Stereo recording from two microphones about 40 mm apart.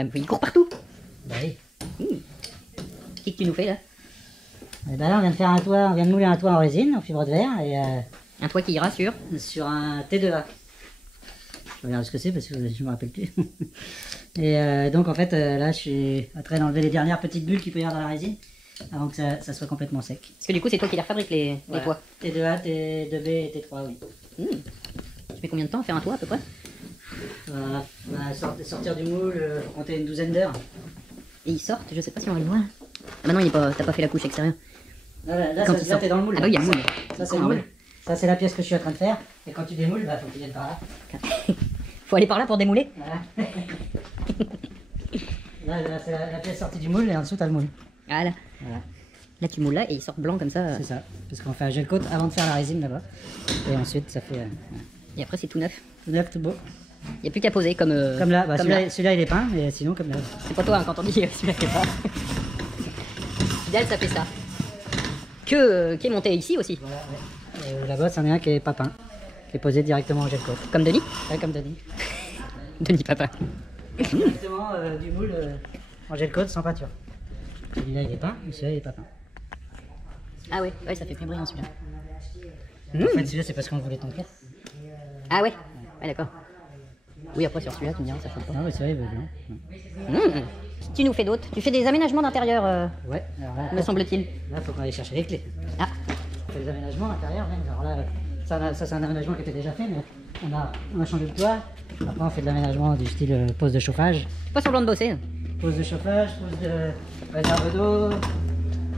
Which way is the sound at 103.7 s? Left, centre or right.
Left.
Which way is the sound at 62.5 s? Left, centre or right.
Centre.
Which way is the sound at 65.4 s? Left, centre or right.
Left.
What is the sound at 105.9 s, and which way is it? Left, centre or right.
Speech, centre.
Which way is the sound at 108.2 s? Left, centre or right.
Centre.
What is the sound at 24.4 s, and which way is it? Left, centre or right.
Speech, left.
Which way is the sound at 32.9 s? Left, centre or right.
Centre.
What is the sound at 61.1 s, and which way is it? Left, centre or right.
Speech, left.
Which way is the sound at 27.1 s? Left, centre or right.
Left.